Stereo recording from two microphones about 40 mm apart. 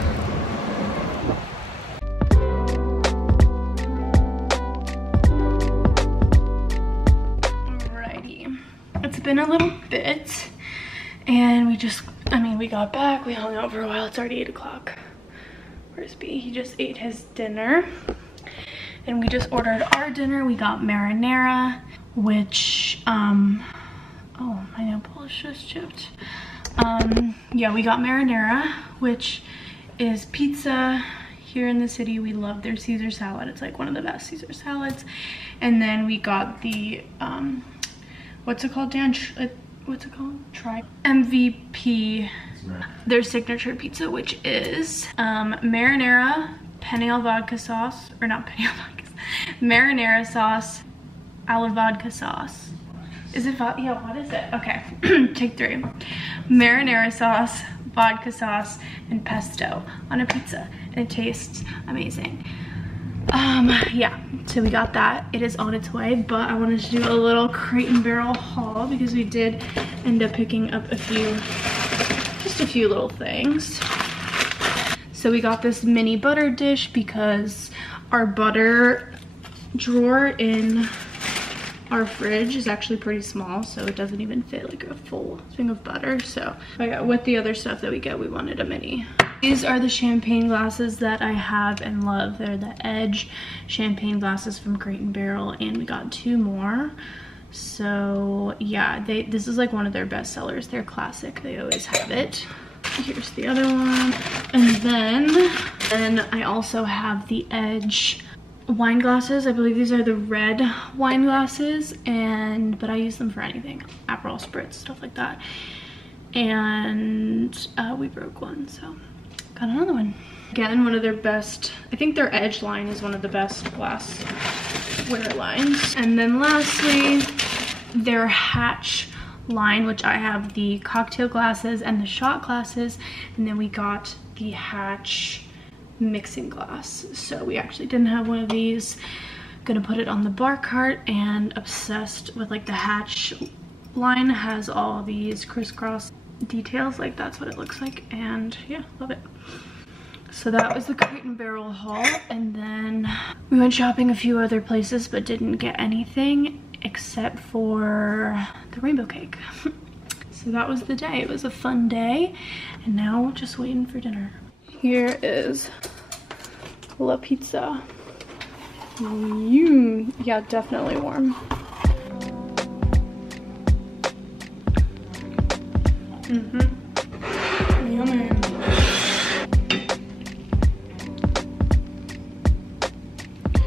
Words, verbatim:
Alrighty, it's been a little bit and we just, I mean, we got back, we hung out for a while. It's already eight o'clock. Where's B? He just ate his dinner. And we just ordered our dinner. We got marinara, which, um, oh, my nail polish just chipped. Um, yeah, we got marinara, which is pizza. Here in the city, we love their Caesar salad. It's like one of the best Caesar salads. And then we got the, um, what's it called, Dan? Uh, what's it called? Try M V P, their signature pizza, which is um, marinara, penne al vodka sauce, or not penne al vodka, marinara sauce, alla vodka sauce. Is it vodka? Yeah, what is it? Okay, take three. Marinara sauce, vodka sauce, and pesto on a pizza. And it tastes amazing. Um, yeah, so we got that. It is on its way, but I wanted to do a little Crate and Barrel haul because we did end up picking up a few, just a few little things. So we got this mini butter dish because our butter drawer in our fridge is actually pretty small, so it doesn't even fit like a full thing of butter. So yeah, with the other stuff that we get, we wanted a mini. These are the champagne glasses that I have and love. They're the Edge champagne glasses from Crate and Barrel, and we got two more. So yeah, they this is like one of their best sellers. They're classic, they always have it. Here's the other one. And then then I also have the Edge wine glasses. I believe these are the red wine glasses, and but I use them for anything, Aperol spritz, stuff like that. And uh, we broke one, so got another one. Again, one of their best, I think their Edge line is one of the best glassware lines. And then lastly, their Hatch line, which I have the cocktail glasses and the shot glasses, and then we got the Hatch mixing glass. So we actually didn't have one of these. Gonna put it on the bar cart, and obsessed with like the Hatch line has all these crisscross details, like that's what it looks like, and yeah, love it. So that was the Crate and Barrel haul, and then we went shopping a few other places but didn't get anything except for the rainbow cake. So that was the day. It was a fun day, and now we're just waiting for dinner. Here is La Pizza. Mm, yeah, definitely warm. Mm-hmm. Yummy.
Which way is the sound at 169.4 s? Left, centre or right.
Centre.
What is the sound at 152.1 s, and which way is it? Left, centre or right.
A woman's voice, centre.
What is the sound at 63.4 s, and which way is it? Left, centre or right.
A woman's voice, centre.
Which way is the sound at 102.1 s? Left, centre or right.
Centre.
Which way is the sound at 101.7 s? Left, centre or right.
Centre.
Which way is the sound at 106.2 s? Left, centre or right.
Centre.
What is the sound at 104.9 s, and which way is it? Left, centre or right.
Speech, centre.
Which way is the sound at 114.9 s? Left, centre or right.
Centre.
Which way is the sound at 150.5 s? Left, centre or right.
Centre.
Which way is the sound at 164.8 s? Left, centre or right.
Left.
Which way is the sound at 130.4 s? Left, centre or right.
Centre.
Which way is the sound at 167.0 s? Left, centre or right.
Left.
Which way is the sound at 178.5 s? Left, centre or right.
Centre.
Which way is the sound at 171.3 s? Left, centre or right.
Centre.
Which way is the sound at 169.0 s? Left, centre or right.
Centre.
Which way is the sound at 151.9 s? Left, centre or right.
Centre.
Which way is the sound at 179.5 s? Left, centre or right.
Centre.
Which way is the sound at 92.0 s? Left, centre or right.
Centre.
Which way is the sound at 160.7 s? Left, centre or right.
Centre.